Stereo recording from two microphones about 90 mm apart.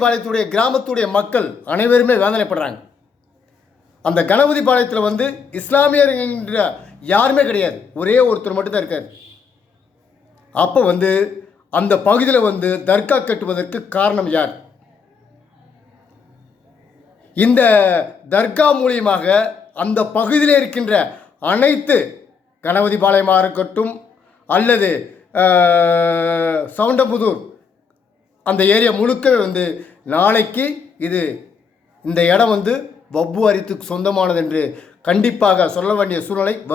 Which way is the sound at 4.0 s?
10° left (ahead or behind).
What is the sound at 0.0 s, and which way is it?
A man's voice, 10° left (ahead or behind).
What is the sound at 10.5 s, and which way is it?
A man's voice, 15° left (ahead or behind).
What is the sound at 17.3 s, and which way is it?
Speech, 15° left (ahead or behind).